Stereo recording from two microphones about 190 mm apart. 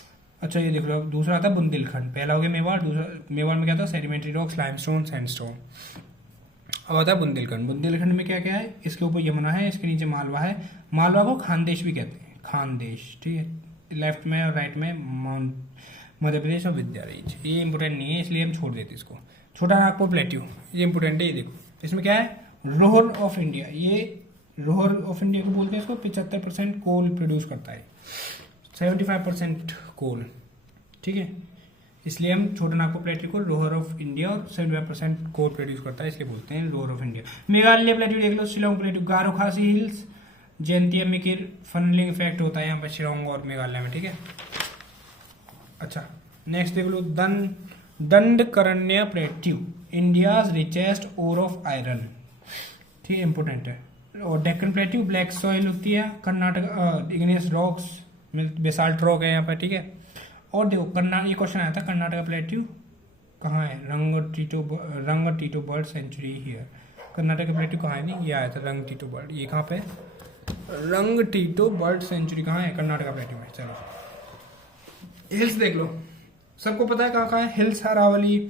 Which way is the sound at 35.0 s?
50° right (ahead or behind).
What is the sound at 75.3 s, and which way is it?
Speech, 55° right (ahead or behind).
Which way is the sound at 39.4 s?
40° right (ahead or behind).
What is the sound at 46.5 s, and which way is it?
Speech, 60° right (ahead or behind).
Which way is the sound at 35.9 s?
60° right (ahead or behind).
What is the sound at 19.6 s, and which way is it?
Speech, 40° right (ahead or behind).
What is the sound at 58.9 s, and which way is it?
A man's voice, 50° right (ahead or behind).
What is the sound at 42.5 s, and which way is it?
Speech, 55° right (ahead or behind).